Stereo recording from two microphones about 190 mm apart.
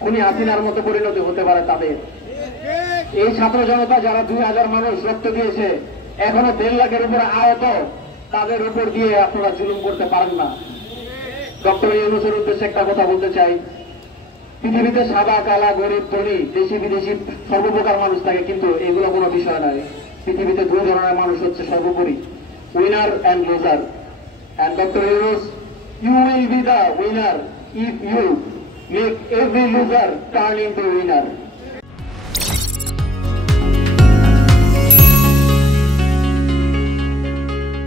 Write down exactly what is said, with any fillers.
তিনি হাসিনার মতো পরিণতি হতে পারে তাদের। এই ছাত্র জনতা যারা দুই হাজার মানুষ রক্ত দিয়েছে, এখনো দেড় লাখের উপরে আহত, তাদের উপর দিয়ে আপনারা জুলুম করতে পারেন না। ডক্টর ইউনূসের উদ্দেশ্যে একটা কথা বলতে চাই, পৃথিবীতে সাদা কালা গরিব ধনী দেশি বিদেশি সর্বপ্রকার মানুষ থাকে, কিন্তু এগুলো কোনো বিষয় নয়। পৃথিবীতে দুই ধরনের মানুষ হচ্ছে সর্বোপরি, winner and loser. And doctor Yunus, you will be the winner if you make every loser turn into winner.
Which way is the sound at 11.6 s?
55° left (ahead or behind).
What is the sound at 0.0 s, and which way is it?
A man's voice, 50° left (ahead or behind).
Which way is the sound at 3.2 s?
55° left (ahead or behind).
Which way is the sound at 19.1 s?
55° left (ahead or behind).